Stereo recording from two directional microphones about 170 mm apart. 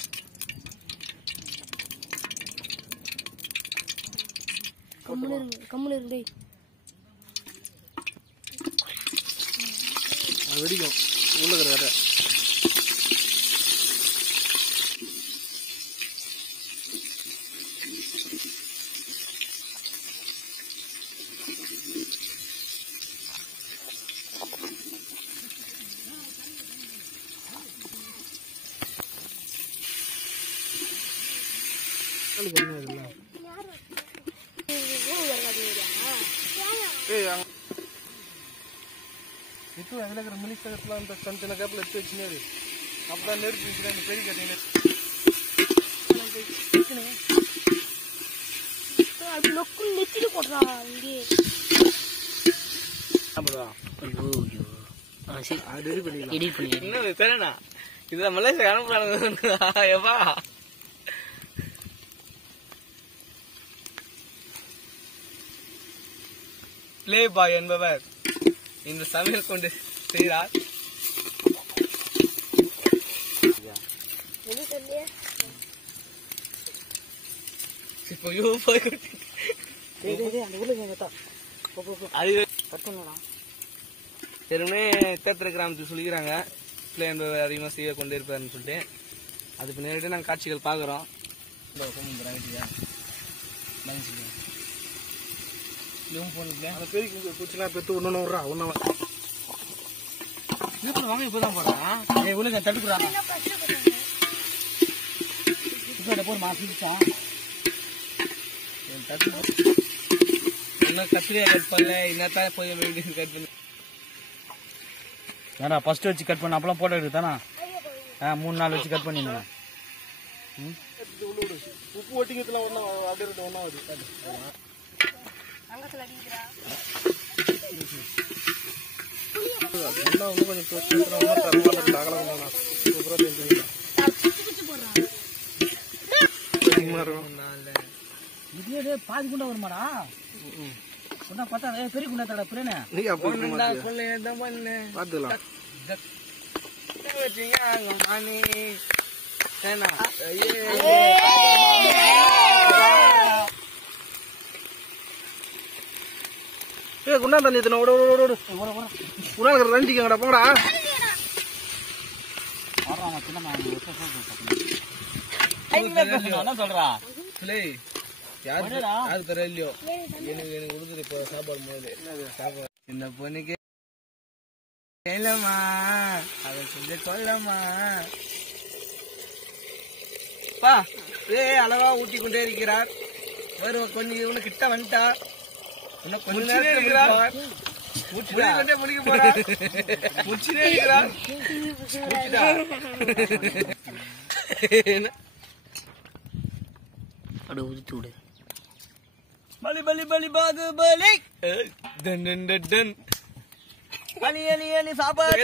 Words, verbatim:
கம்முனு கம்முனு டேய் அது வெடிக்கும் உள்ள கரை itu yang lagi menikah setelah untuk konten agak lebih sendiri. Apa nih di sini nih pergi katanya. Itu ada lokal neti lu koran dia. Apa dah? Oh yo. Asik. Ada di beli. Ini beli. Ini betul na. Kita malah sekarang pulang ya pak. Play boy and babar. இந்த சமையல் கொண்டு செய்றார். என்ன சொல்லியா? இப்போ you போய் டேய் டேய் டேய் அந்த உள்ள கேட்டா. போ போ போ. அது கட்டணும்டா. தெருனே தேத்திர கிராமத்து சொல்லிக்கிறாங்க. ப்ளே அண்ட் பாய் அதிகமா செய்ய கொண்டே இருப்பாருன்னு சொல்லிட்டு அதுக்கு நேரடியா நாங்க காட்சிகள் பாக்குறோம். இந்த ஃபோன் பராட்டியா. மனசுல லும் போன்ல அந்த பெரிய குச்சினா பெத்து ஒண்ணு ஒண்ணு ஒண்ணு என்ன வாங்க இப்பதான் போறா ஏய் உள்ள தட்டுக்குறா இப்ப போற மாசிச்சா ஏன் தட்டு என்ன கத்திரியா கட் பண்ணல இன்னதா போய் வீடியோ கட் பண்ணு ஏன்னா ஃபர்ஸ்ட் வச்சு கட் பண்ண அப்பலாம் போட்டோ எடுத்தானா ஆ மூணு நாள் வச்சு கட் பண்ணினீங்க ம் உப்பு ஓட்டிங்கத்துல ஒண்ணா அப்படியே ஒண்ணா வருது அங்கத்துல அடிக்குறா நல்லா வந்து கொஞ்சம் தோத்துறோமா தரமால தாகலமா சூப்பரா தெரியுது குச்சி குச்சி போடுறா மாறோம் நாளே இதுவே பாதி குண்டா வருமாடா ம் குண்டா பார்த்தா ஏ பெரிய குண்டா தடா புரியனே நீ அப்ப குண்டா கொல்லே தமன்னே பாத்துலாம் வெச்சிங்க மானி சேனா ஏ ஏ குண்டா தண்ணி தன ஓட ஓட ஓட ஓட ஓட புறாங்க ரண்டிங்கடா போடா ஆறாம சின்னமா ஒத்த போடு என்ன சொல்றா ப்ளே யார் யார் தெரியலையோ எனக்கு எனக்கு உடுது இப்ப சாப்பாடு போகுது என்னது சாப்பாடு இந்த பொண்ணுக்கு ஏலமா அத செஞ்ச கொல்லமா பா ஏ அளவா ஊட்டி கொண்டே இருக்கிறார் வர கொஞ்சம் இவனு கிட்ட வந்துட்டா இன்னும் கொஞ்ச நேரம் இருக்கிறார் ஊட்டிடா கொண்டே முடிக்க போறா முச்சினே இருக்கிறார் ஊட்டிடா அட ஊத்தி விடு பலி பலி பலி பாகு பலி டன் டன் டன் பலி அலி அலி சாப்பாடு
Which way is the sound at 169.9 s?
65° left (ahead or behind).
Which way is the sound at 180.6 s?
90° left.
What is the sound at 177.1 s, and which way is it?
Speech, 60° left (ahead or behind).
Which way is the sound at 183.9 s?
90° left.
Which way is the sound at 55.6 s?
10° left (ahead or behind).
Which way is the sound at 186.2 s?
90° left.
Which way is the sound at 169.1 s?
90° left.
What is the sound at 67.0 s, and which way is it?
Speech, 30° left (ahead or behind).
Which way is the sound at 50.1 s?
10° left (ahead or behind).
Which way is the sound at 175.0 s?
90° left.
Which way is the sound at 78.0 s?
50° left (ahead or behind).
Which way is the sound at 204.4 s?
5° right (ahead or behind).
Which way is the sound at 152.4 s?
55° left (ahead or behind).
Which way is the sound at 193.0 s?
75° left (ahead or behind).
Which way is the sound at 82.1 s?
45° left (ahead or behind).